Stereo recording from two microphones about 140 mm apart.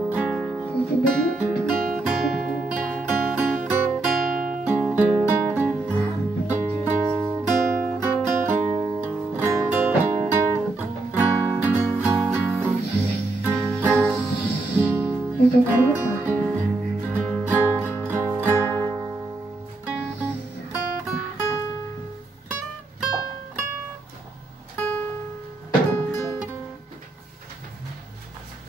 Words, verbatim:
Jangan lupa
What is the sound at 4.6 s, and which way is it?
Music, 10° right (ahead or behind).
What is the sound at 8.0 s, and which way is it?
Music, 15° right (ahead or behind).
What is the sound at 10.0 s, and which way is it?
Music, 15° right (ahead or behind).